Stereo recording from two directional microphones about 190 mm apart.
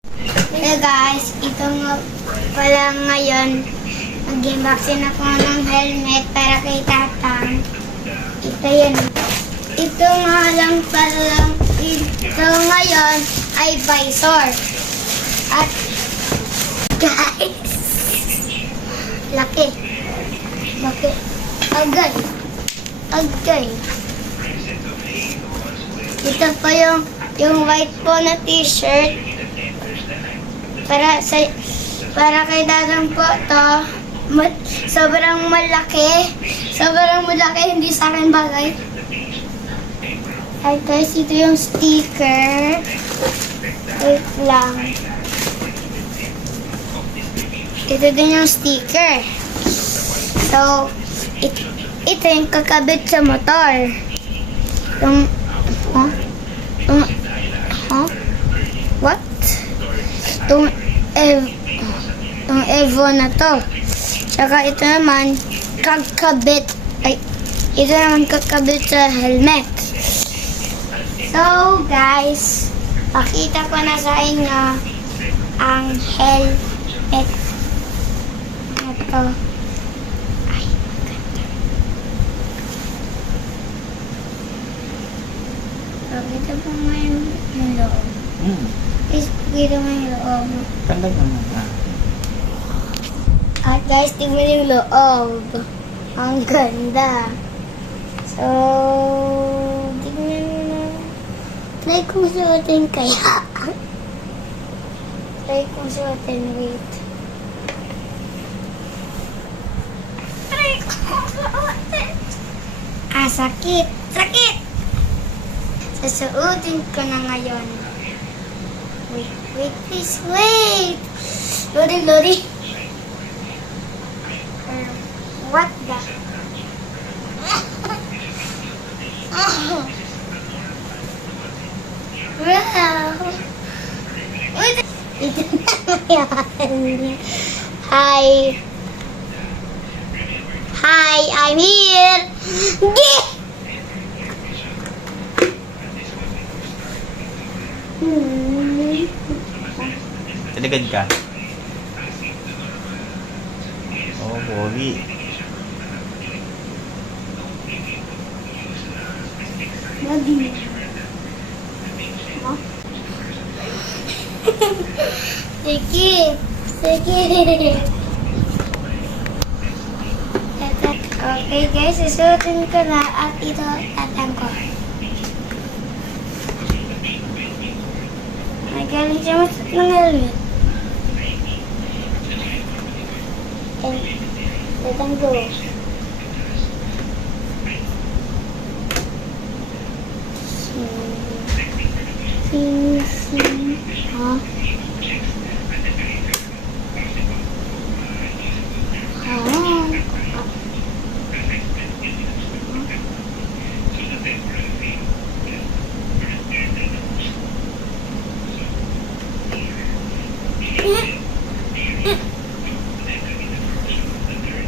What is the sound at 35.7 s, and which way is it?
A woman's voice, 25° left (ahead or behind).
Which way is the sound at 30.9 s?
5° left (ahead or behind).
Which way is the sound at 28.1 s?
Centre (ahead or behind).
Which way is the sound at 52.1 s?
15° left (ahead or behind).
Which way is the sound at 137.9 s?
Centre (ahead or behind).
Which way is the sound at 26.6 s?
5° left (ahead or behind).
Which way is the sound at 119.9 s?
10° left (ahead or behind).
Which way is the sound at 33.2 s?
25° left (ahead or behind).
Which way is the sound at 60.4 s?
20° left (ahead or behind).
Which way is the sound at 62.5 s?
15° left (ahead or behind).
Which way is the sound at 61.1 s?
15° left (ahead or behind).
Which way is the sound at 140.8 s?
5° left (ahead or behind).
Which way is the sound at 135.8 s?
5° left (ahead or behind).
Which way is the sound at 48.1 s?
15° left (ahead or behind).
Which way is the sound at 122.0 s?
15° left (ahead or behind).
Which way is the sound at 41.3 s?
10° left (ahead or behind).